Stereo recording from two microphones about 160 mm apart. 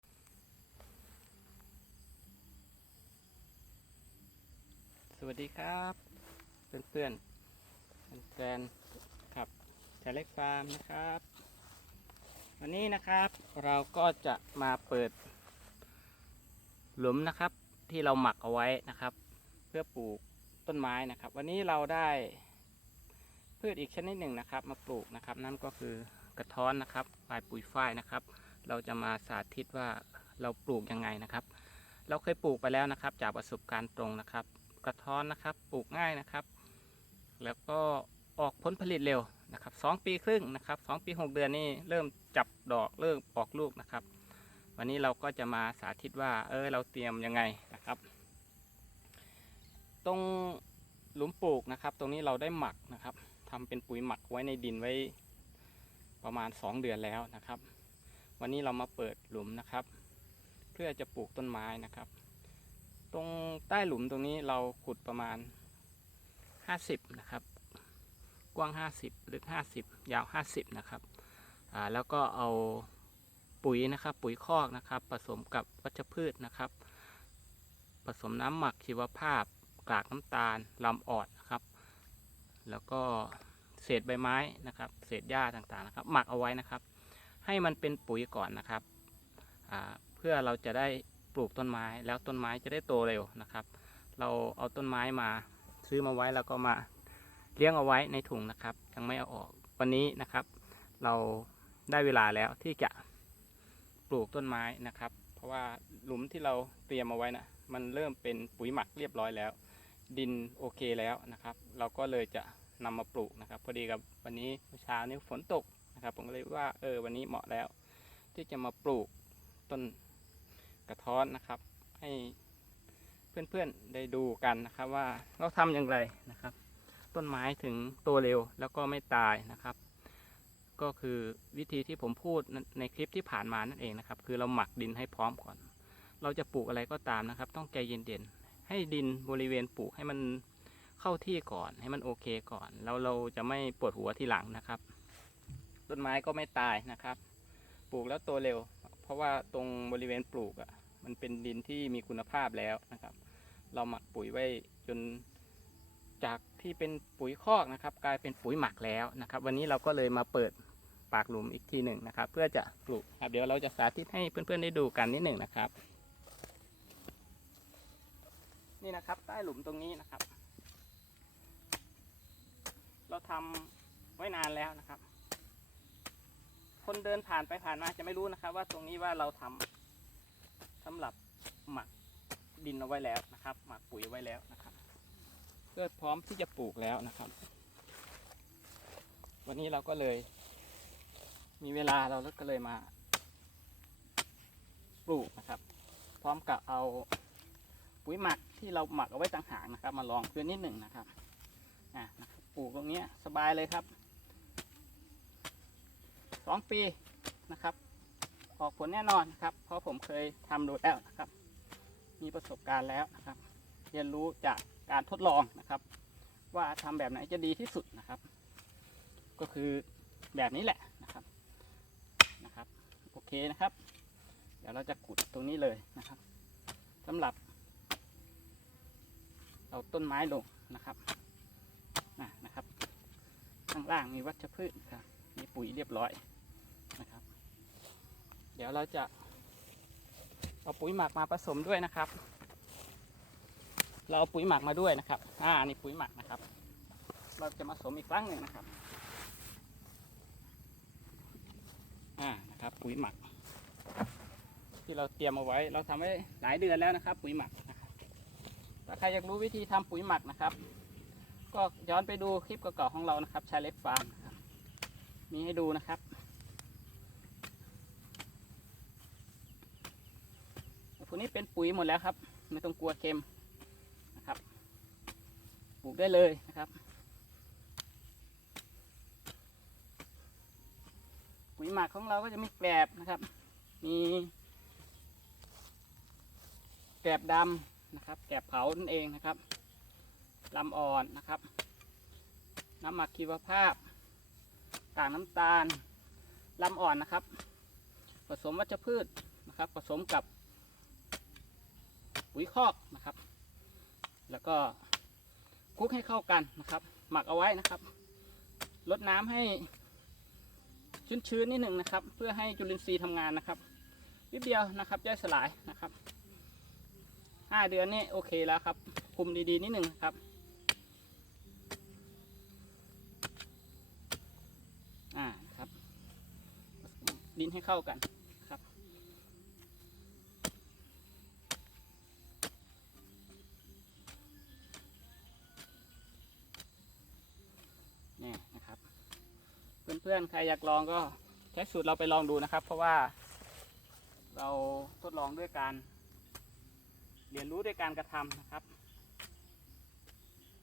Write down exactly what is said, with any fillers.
สวัสดีครับเพื่อนเพื่อนแฟนครับชาเล็กฟาร์มนะครับวันนี้นะครับเราก็จะมาเปิดหลุมนะครับที่เราหมักเอาไว้นะครับเพื่อปลูกต้นไม้นะครับวันนี้เราได้พืชอีกชนิดหนึ่งนะครับมาปลูกนะครับนั่นก็คือกระท้อนนะครับปลายปุ๋ยฝ้ายนะครับเราจะมาสาธิตว่าเราปลูกยังไงนะครับเราเคยปลูกไปแล้วนะครับจากประสบการณ์ตรงนะครับกระท้อนนะครับปลูกง่ายนะครับแล้วก็ออกผลผลิตเร็วนะครับสองปีครึ่งนะครับสองปีหกเดือนนี่เริ่มจับดอกเริ่มออกลูกนะครับวันนี้เราก็จะมาสาธิตว่าเออเราเตรียมยังไงนะครับตรงหลุมปลูกนะครับตรงนี้เราได้หมักนะครับทำเป็นปุ๋ยหมักไว้ในดินไว้ประมาณสองเดือนแล้วนะครับวันนี้เรามาเปิดหลุมนะครับเพื่อจะปลูกต้นไม้นะครับตรงใต้หลุมตรงนี้เราขุดประมาณห้าสิบนะครับกว้างห้าสิบลึกห้าสิบยาวห้าสิบนะครับอ่าแล้วก็เอาปุ๋ยนะครับปุ๋ยคอกนะครับผสมกับวัชพืชนะครับผสมน้ำหมักชีวภาพกากน้ำตาลลำออดนะครับแล้วก็เศษใบไม้นะครับเศษหญ้าต่างๆนะครับหมักเอาไว้นะครับให้มันเป็นปุ๋ยก่อนนะครับอ่าเพื่อเราจะได้ปลูกต้นไม้แล้วต้นไม้จะได้โตเร็วนะครับเราเอาต้นไม้มาซื้อมาไว้แล้วก็มาเลี้ยงเอาไว้ในถุงนะครับยังไม่เอาออกวันนี้นะครับเราได้เวลาแล้วที่จะปลูกต้นไม้นะครับเพราะว่าหลุมที่เราเตรียมเอาไว้นะมันเริ่มเป็นปุ๋ยหมักเรียบร้อยแล้วดินโอเคแล้วนะครับเราก็เลยจะนำมาปลูกนะครับพอดีกับวันนี้เมื่อเช้านี้ฝนตกนะครับผมก็เลยว่าเออวันนี้เหมาะแล้วที่จะมาปลูกต้นกระท้อนนะครับให้เพื่อนๆได้ดูกันนะครับว่าเราทำอย่างไรนะครับต้นไม้ถึงโตเร็วแล้วก็ไม่ตายนะครับก็คือวิธีที่ผมพูดในคลิปที่ผ่านมานั่นเองนะครับคือเราหมักดินให้พร้อมก่อนเราจะปลูกอะไรก็ตามนะครับต้องใจเย็นๆให้ดินบริเวณปลูกให้มันเข้าที่ก่อนให้มันโอเคก่อนแล้วเราจะไม่ปวดหัวทีหลังนะครับต้นไม้ก็ไม่ตายนะครับปลูกแล้วโตเร็วเพราะว่าตรงบริเวณปลูกอ่ะมันเป็นดินที่มีคุณภาพแล้วนะครับเราหมักปุ๋ยไว้จนจากที่เป็นปุ๋ยคอกนะครับกลายเป็นปุ๋ยหมักแล้วนะครับวันนี้เราก็เลยมาเปิดปากหลุมอีกทีหนึ่งนะครับเพื่อจะปลูกครับเดี๋ยวเราจะสาธิตให้เพื่อนๆได้ดูกันนิดหนึ่งนะครับนี่นะครับใต้หลุมตรงนี้นะครับเราทำไว้นานแล้วนะครับ คนเดินผ่านไปผ่านมาจะไม่รู้นะครับว่าตรงนี้ว่าเราทำสำหรับหมักดินเอาไว้แล้วนะครับหมักปุ๋ยไว้แล้วนะครับเพื่อพร้อมที่จะปลูกแล้วนะครับวันนี้เราก็เลยมีเวลาเราก็เลยมาปลูกนะครับพร้อมกับเอาปุ๋ยหมักที่เราหมักเอาไว้ต่างหากนะครับมาลองพื้นนิดหนึ่งนะครับอ่าปลูกตรงนี้สบายเลยครับสองปีนะครับออกผลแน่นอนครับเพราะผมเคยทำดูแล้วนะครับมีประสบการณ์แล้วนะครับเรียนรู้จากการทดลองนะครับว่าทำแบบไหนจะดีที่สุดนะครับก็คือแบบนี้แหละนะครับนะครับโอเคนะครับเดี๋ยวเราจะขุดตรงนี้เลยนะครับสำหรับเอาต้นไม้ลงนะครับนะนะครับข้างล่างมีวัชพืชครับมีปุ๋ยเรียบร้อยนะครับเดี๋ยวเราจะเอาปุ๋ยหมักมาผสมด้วยนะครับเราเอาปุ๋ยหมักมาด้วยนะครับอ่านี่ปุ๋ยหมักนะครับเราจะมาผสมอีกครั้งหนึ่งนะครับอ่านะครับปุ๋ยหมักที่เราเตรียมเอาไว้เราทำไว้หลายเดือนแล้วนะครับปุ๋ยหมักนะครับถ้าใครอยากรู้วิธีทำปุ๋ยหมักนะครับก็ย้อนไปดูคลิปเก่าๆของเรานะครับชาเล็กฟาร์มนะครับมีให้ดูนะครับพวกนี้เป็นปุ๋ยหมดแล้วครับไม่ต้องกลัวเค็มนะครับปลูกได้เลยนะครับปุ๋ยหมักของเราก็จะมีแกลบนะครับมีแกลบดำนะครับแกลบเผานั่นเองนะครับลำอ่อนนะครับน้ำหมักชีวภาพกากน้ำตาลลำอ่อนนะครับผสมวัชพืชนะครับผสมกับปุ๋ยคอกนะครับแล้วก็คลุกให้เข้ากันนะครับหมักเอาไว้นะครับลดน้ำให้ชื้นๆนิดหนึ่งนะครับเพื่อให้จุลินทรีย์ทำงานนะครับนิดเดียวนะครับย่อยสลายนะครับห้าเดือนนี่โอเคแล้วครับคุมดีๆนิดหนึ่งครับอ่าครับดินให้เข้ากันครับนี่นะครับเพื่อนๆใครอยากลองก็ใช้สูตรเราไปลองดูนะครับเพราะว่าเราทดลองด้วยการเรียนรู้ด้วยการกระทำนะครับ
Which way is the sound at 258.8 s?
30° right (ahead or behind).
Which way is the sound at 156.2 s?
10° left (ahead or behind).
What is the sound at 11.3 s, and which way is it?
Walk, 30° left (ahead or behind).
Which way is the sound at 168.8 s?
20° left (ahead or behind).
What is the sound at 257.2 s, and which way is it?
Chicken, 60° right (ahead or behind).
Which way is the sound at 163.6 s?
30° left (ahead or behind).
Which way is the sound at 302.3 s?
25° right (ahead or behind).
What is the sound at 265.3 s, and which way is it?
Speech, 20° right (ahead or behind).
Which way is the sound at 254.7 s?
30° right (ahead or behind).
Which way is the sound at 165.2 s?
25° left (ahead or behind).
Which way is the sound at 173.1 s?
10° left (ahead or behind).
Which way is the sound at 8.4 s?
30° left (ahead or behind).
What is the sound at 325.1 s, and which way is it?
Wild animals, 30° right (ahead or behind).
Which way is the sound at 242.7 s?
40° left (ahead or behind).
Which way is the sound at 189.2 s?
40° right (ahead or behind).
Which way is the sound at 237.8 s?
30° right (ahead or behind).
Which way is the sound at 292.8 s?
25° right (ahead or behind).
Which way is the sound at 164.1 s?
5° left (ahead or behind).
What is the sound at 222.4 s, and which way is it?
Finger snapping, 20° right (ahead or behind).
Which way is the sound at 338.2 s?
25° right (ahead or behind).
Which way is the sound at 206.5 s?
20° right (ahead or behind).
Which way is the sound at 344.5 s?
25° left (ahead or behind).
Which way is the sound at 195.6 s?
35° right (ahead or behind).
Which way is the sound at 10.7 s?
35° left (ahead or behind).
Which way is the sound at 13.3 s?
35° left (ahead or behind).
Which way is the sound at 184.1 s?
15° left (ahead or behind).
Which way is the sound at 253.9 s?
5° left (ahead or behind).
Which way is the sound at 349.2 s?
15° right (ahead or behind).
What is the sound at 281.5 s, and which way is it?
Speech, 20° right (ahead or behind).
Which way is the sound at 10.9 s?
50° left (ahead or behind).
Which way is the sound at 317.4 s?
25° right (ahead or behind).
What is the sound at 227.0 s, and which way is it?
Speech, 20° right (ahead or behind).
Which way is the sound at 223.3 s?
20° right (ahead or behind).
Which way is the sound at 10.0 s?
50° left (ahead or behind).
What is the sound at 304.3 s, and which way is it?
Speech, 25° right (ahead or behind).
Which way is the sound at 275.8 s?
20° right (ahead or behind).